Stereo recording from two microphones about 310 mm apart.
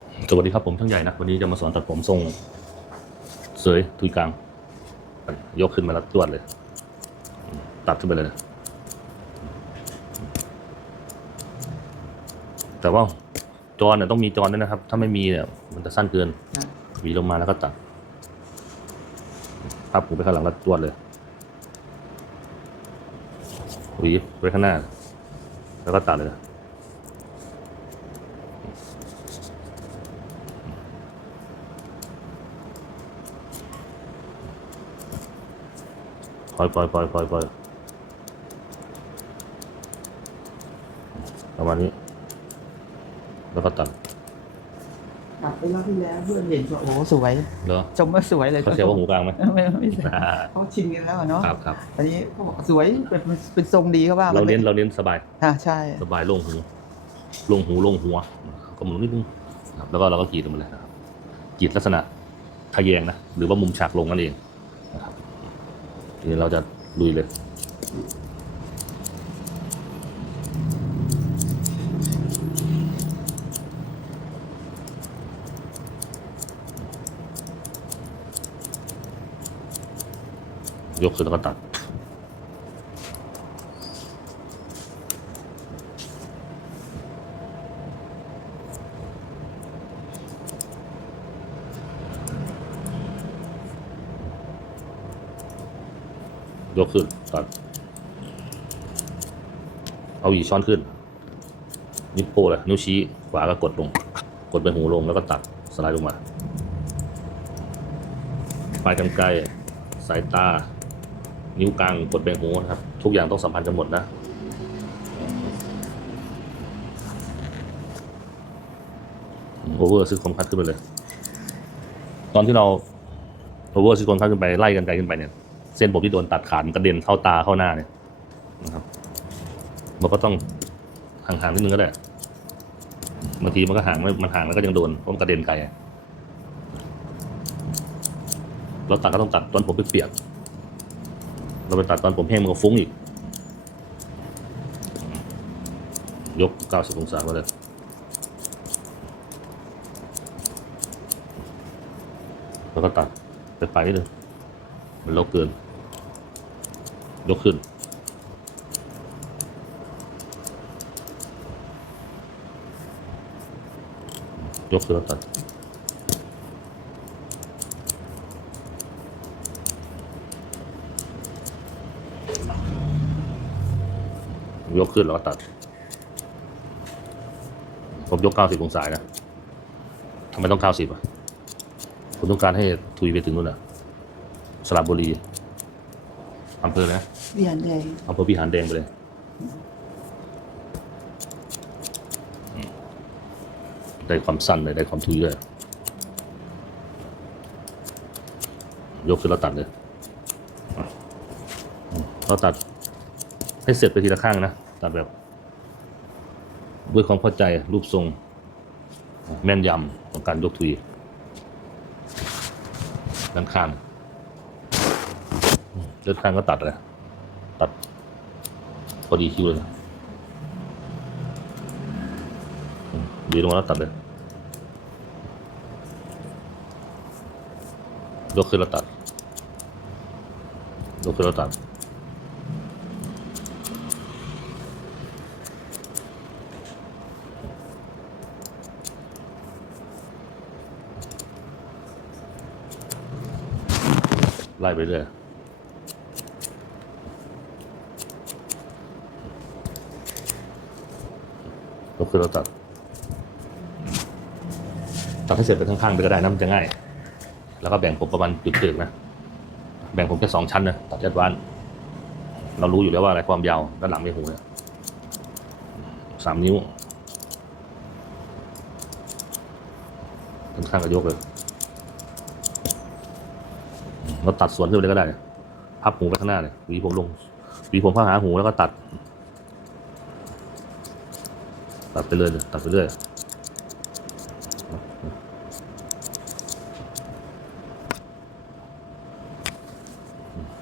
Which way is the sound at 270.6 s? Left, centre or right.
Centre.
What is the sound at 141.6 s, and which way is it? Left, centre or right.
Speech, centre.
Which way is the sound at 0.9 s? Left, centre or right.
Right.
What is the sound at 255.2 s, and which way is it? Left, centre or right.
Speech, centre.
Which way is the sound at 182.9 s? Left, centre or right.
Centre.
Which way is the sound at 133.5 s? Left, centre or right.
Right.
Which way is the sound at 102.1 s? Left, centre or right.
Centre.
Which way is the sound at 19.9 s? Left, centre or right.
Centre.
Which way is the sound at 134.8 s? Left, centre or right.
Centre.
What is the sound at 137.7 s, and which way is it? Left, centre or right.
Mechanisms, left.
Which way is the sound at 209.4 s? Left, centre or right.
Centre.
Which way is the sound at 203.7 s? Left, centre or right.
Centre.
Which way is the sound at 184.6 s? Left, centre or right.
Centre.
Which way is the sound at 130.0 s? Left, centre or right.
Centre.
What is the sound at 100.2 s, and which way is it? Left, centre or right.
Speech, centre.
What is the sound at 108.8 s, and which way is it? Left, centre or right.
Speech, right.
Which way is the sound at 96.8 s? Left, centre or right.
Centre.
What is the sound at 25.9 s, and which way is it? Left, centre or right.
Speech, centre.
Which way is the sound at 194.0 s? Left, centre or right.
Centre.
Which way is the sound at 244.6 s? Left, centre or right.
Centre.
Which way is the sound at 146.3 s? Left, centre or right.
Centre.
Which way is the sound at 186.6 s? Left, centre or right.
Right.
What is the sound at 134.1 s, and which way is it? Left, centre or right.
Speech, right.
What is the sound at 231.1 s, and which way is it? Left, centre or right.
Speech, centre.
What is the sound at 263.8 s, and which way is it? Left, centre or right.
Speech, centre.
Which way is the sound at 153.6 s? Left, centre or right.
Right.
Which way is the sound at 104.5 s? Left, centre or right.
Centre.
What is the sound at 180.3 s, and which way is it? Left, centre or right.
Speech, centre.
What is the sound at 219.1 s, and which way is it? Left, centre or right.
Speech, centre.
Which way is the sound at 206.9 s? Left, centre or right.
Right.